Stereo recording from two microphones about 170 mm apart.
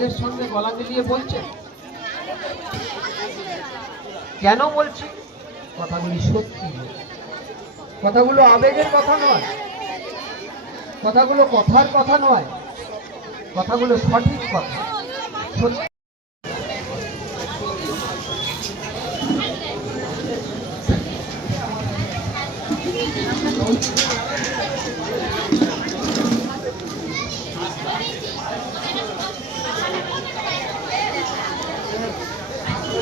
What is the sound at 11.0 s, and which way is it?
Speech, 70° right (ahead or behind).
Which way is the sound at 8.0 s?
70° right (ahead or behind).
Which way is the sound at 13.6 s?
10° right (ahead or behind).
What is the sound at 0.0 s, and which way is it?
Speech, 50° left (ahead or behind).